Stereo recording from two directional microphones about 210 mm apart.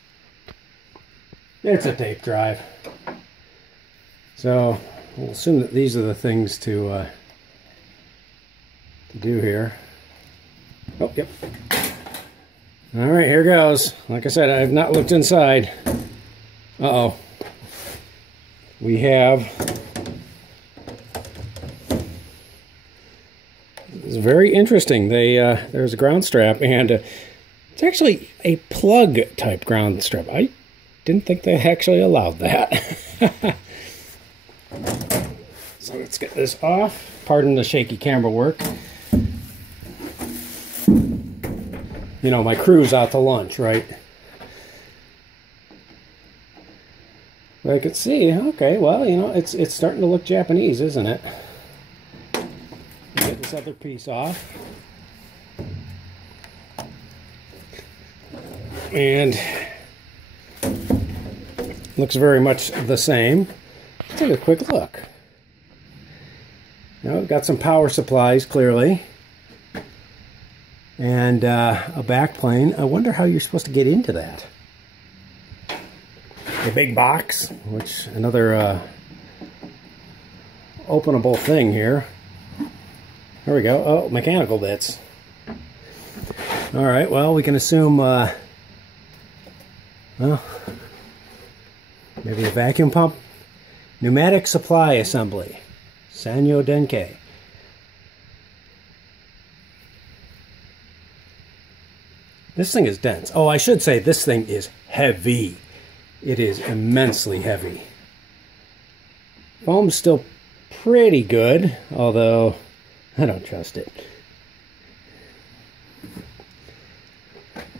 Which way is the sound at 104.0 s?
Centre (ahead or behind).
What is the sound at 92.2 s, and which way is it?
Speech, 15° left (ahead or behind).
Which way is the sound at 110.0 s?
25° left (ahead or behind).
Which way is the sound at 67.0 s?
25° left (ahead or behind).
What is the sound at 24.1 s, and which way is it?
Speech, 25° right (ahead or behind).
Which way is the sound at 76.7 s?
20° left (ahead or behind).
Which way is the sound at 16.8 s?
30° right (ahead or behind).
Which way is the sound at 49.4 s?
15° right (ahead or behind).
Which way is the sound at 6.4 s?
5° right (ahead or behind).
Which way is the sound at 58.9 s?
40° right (ahead or behind).